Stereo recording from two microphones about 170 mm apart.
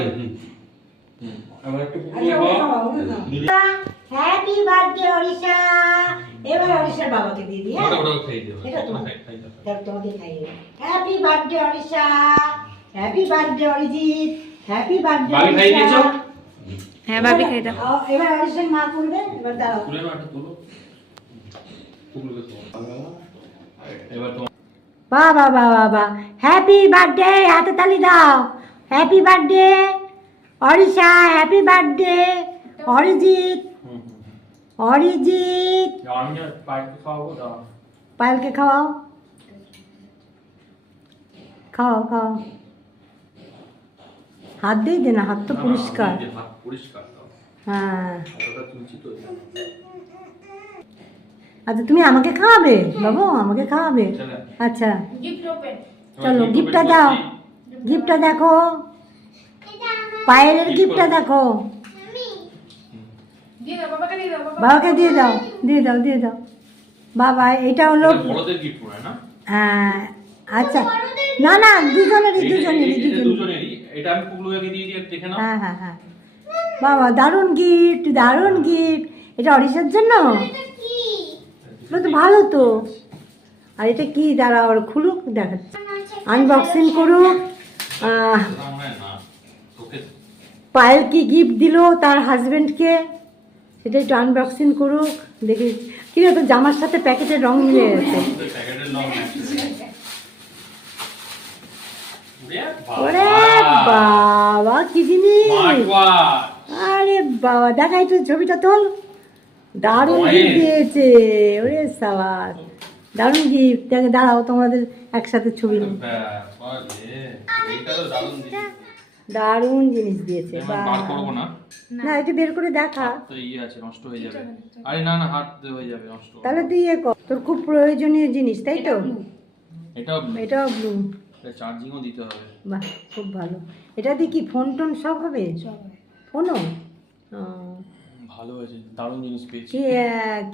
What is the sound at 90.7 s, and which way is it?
A woman's voice, 10° right (ahead or behind).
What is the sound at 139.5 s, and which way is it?
Speech, 10° right (ahead or behind).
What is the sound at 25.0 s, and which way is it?
A child's voice, 5° right (ahead or behind).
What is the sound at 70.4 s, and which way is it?
A woman's voice, 15° right (ahead or behind).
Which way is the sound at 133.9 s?
5° right (ahead or behind).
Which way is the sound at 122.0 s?
15° right (ahead or behind).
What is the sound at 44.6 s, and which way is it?
A woman's voice, 10° right (ahead or behind).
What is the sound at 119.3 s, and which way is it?
Speech, 10° right (ahead or behind).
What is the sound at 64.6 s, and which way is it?
A woman's voice, 15° right (ahead or behind).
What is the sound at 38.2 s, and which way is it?
A woman's voice, 10° right (ahead or behind).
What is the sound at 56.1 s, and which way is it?
A woman's voice, 10° right (ahead or behind).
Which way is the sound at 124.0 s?
25° left (ahead or behind).